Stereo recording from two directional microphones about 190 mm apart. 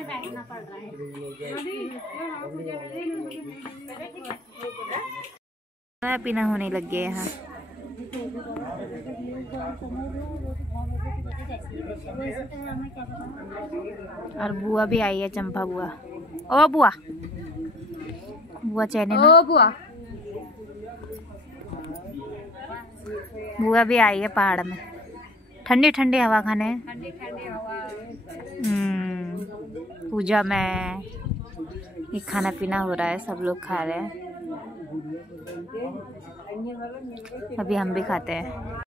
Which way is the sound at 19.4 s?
60° left (ahead or behind).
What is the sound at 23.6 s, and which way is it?
A woman's voice, 5° left (ahead or behind).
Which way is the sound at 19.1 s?
60° left (ahead or behind).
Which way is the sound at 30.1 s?
5° right (ahead or behind).